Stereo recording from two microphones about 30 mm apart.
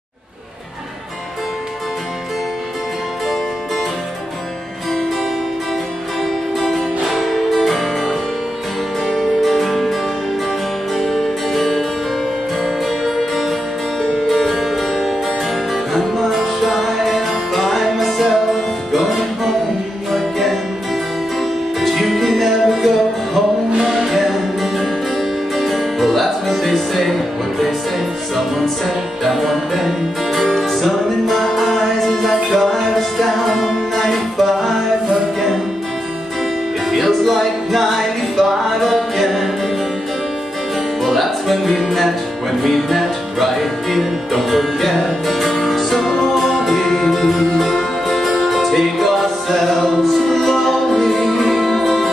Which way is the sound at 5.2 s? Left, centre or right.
Centre.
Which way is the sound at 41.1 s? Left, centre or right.
Centre.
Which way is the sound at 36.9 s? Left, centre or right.
Centre.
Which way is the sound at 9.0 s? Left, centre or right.
Centre.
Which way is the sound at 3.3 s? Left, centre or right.
Centre.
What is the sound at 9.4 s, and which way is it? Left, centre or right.
Music, centre.